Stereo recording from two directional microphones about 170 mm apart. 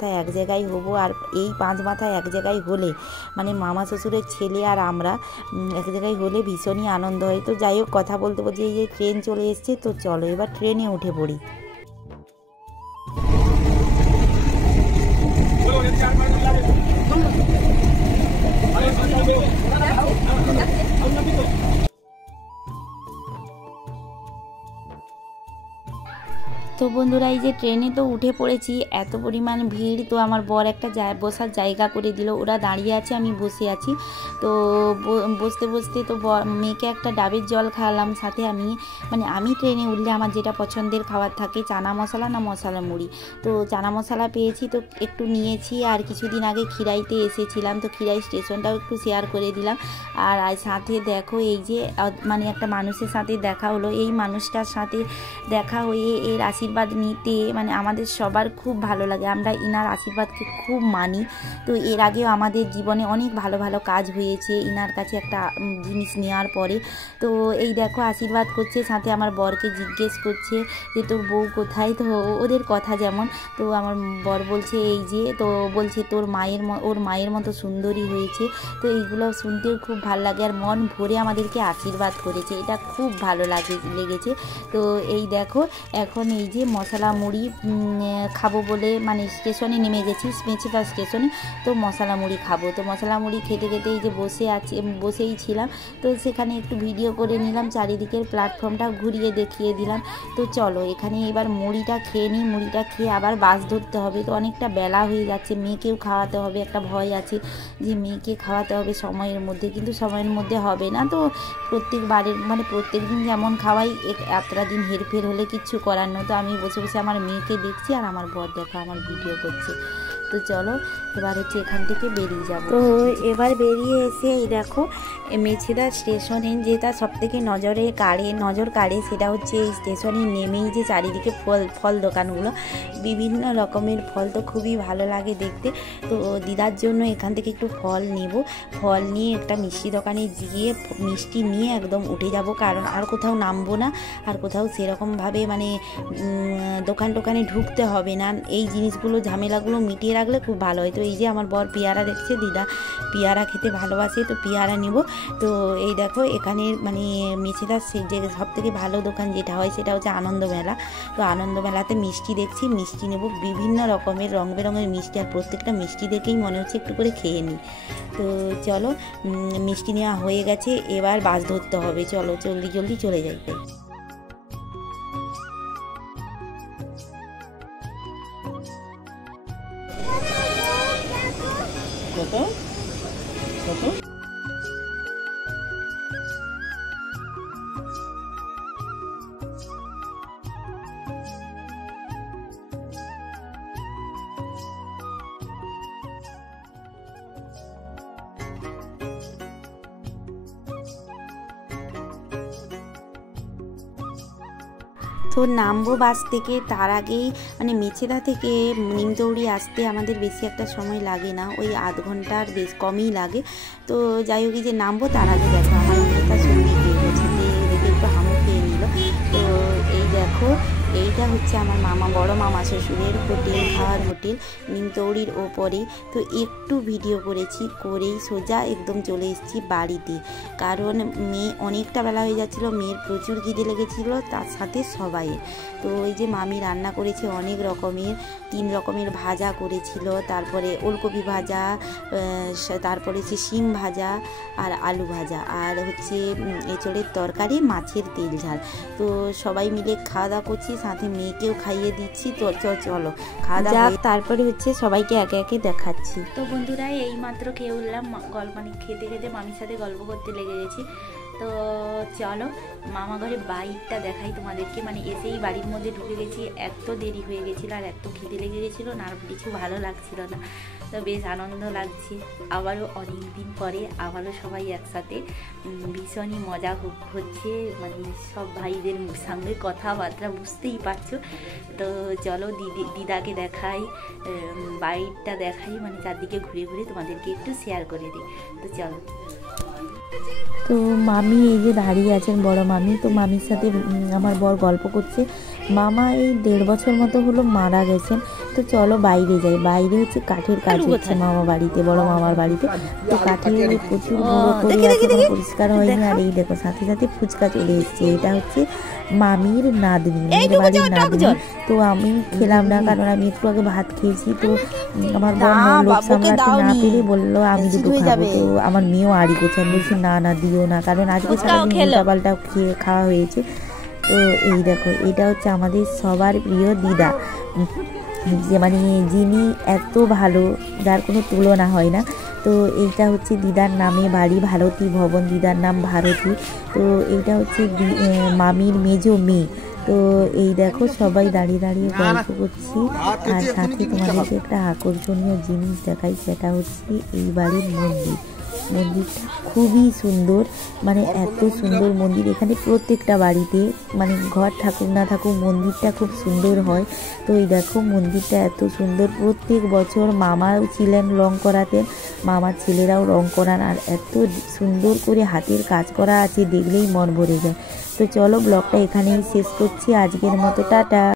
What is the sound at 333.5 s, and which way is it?
Speech, 20° left (ahead or behind).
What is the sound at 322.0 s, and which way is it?
Speech, 20° left (ahead or behind).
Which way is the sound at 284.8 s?
5° right (ahead or behind).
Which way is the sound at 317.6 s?
20° right (ahead or behind).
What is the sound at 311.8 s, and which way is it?
Speech, 25° left (ahead or behind).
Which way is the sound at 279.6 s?
5° right (ahead or behind).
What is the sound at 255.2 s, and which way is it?
Speech, 25° left (ahead or behind).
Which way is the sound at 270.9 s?
5° right (ahead or behind).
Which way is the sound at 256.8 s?
Centre (ahead or behind).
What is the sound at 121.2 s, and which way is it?
Speech, 20° left (ahead or behind).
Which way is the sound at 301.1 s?
20° left (ahead or behind).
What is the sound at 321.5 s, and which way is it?
Bleat, 5° right (ahead or behind).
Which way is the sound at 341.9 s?
Centre (ahead or behind).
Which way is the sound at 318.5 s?
25° left (ahead or behind).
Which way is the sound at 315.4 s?
20° right (ahead or behind).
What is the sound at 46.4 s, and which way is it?
A woman's voice, 20° left (ahead or behind).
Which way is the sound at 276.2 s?
Centre (ahead or behind).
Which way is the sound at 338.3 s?
25° left (ahead or behind).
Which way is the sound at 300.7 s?
5° left (ahead or behind).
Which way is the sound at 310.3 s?
Centre (ahead or behind).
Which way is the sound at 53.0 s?
10° left (ahead or behind).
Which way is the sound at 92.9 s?
20° left (ahead or behind).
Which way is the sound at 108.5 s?
20° left (ahead or behind).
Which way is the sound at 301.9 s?
25° left (ahead or behind).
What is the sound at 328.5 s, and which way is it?
Speech, 20° left (ahead or behind).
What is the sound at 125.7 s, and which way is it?
Speech, 25° left (ahead or behind).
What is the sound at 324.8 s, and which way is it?
Speech, 15° left (ahead or behind).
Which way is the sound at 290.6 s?
25° left (ahead or behind).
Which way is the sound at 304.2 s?
Centre (ahead or behind).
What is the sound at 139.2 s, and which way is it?
Music, 20° left (ahead or behind).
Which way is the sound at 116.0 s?
20° left (ahead or behind).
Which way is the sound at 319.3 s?
5° left (ahead or behind).